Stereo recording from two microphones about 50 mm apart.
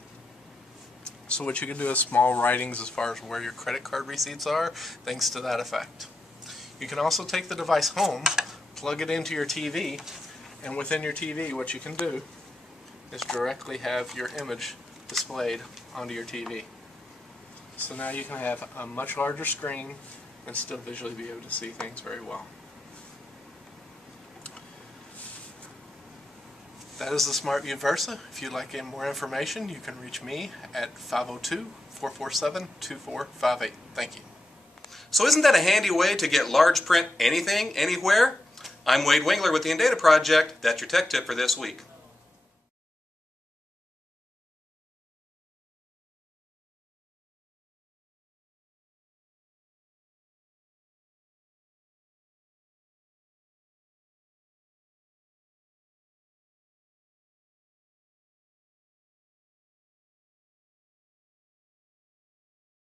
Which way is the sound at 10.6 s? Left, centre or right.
Left.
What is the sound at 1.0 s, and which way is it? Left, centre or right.
Speech, left.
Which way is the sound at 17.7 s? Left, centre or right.
Left.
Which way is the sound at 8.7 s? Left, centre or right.
Centre.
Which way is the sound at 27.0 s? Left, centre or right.
Centre.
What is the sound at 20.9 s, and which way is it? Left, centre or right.
Speech, centre.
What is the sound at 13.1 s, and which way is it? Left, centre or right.
Speech, centre.